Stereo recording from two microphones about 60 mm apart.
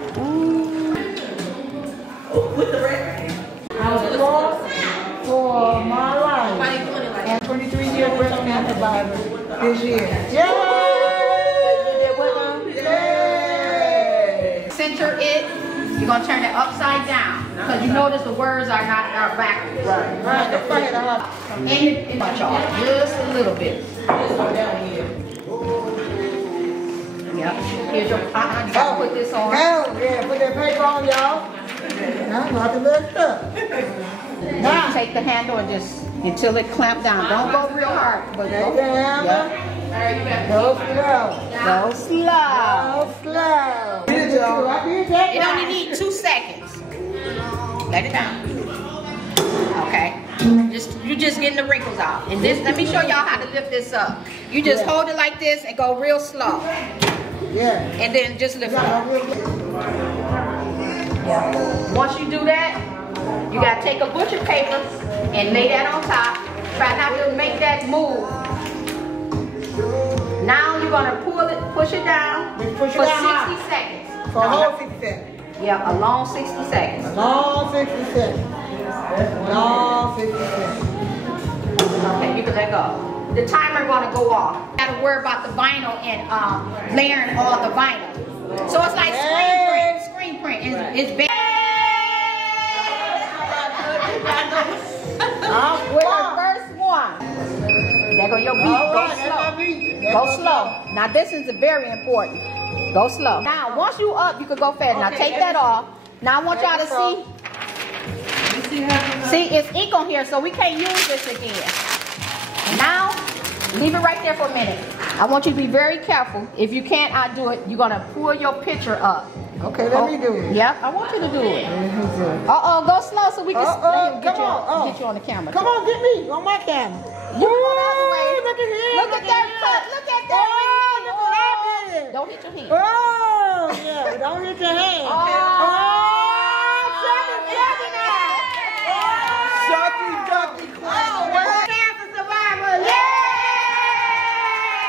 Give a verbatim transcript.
Ooh. Oh, with the red. For, for my life. And twenty-three year breast cancer survivor this year. Yeah! Center it. You're gonna turn it upside down because you notice the words are not are backwards. Right, right. That's right. And it punch off just a little bit. This one down here. Yep. Here's your pot. You gotta put this on. Down. Yeah, put that paper on, y'all. Now I'm about to lift up. Now take the handle and just until it clamp down. Don't go real hard, but go down. Yep. Go slow. Go slow. Go slow. It only needs two seconds. Let it down. Okay. Just you just getting the wrinkles out. And this, let me show y'all how to lift this up. You just hold it like this and go real slow. Yeah. And then just lift it up. Yeah. Once you do that, you gotta take a butcher paper and lay that on top. Try not to make that move. Now you're gonna pull it, push it down push it for down sixty high. Seconds. For a whole sixty seconds. Yeah, a long sixty seconds. A long sixty seconds. Long sixty seconds. Okay, you can let go. The timer gonna go off. You gotta worry about the vinyl and um, layering all the vinyl. So it's like screen print. Screen print. It's, right. It's bad. With the first one. There go your beat. Go right, slow. Go slow. Now this is very important. Go slow. Now once you up, you can go fast. Now take that off. Now I want y'all to see. See, it's ink on here, so we can't use this again. Now, leave it right there for a minute. I want you to be very careful. If you can't outdo it, you're gonna pull your picture up. Okay, let oh, me do it. Yep, I want you to do it. Uh-oh, go slow so we can uh -oh, get, you on, oh. get you on the camera. Come on, get me on my camera. You Woo, go the other way. Look at him. Look, look at that cut. Look at that. Oh, look what I did. Don't hit your hand. Oh, yeah. Don't hit your hand. Oh, oh seven, seven now. Shucky, ducky, quack. Oh, cancer survivor. Yeah.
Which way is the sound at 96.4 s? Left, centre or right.
Left.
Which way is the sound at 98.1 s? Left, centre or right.
Left.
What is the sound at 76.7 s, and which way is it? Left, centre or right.
Speech, centre.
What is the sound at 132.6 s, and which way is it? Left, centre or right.
Speech, right.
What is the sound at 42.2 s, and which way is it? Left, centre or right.
Speech, left.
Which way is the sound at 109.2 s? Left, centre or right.
Left.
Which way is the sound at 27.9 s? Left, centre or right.
Left.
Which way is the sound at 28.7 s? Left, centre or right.
Centre.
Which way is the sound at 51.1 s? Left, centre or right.
Centre.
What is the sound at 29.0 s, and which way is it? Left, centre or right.
A woman's voice, left.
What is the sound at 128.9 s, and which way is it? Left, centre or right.
Speech, left.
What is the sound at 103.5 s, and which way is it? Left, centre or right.
A woman's voice, left.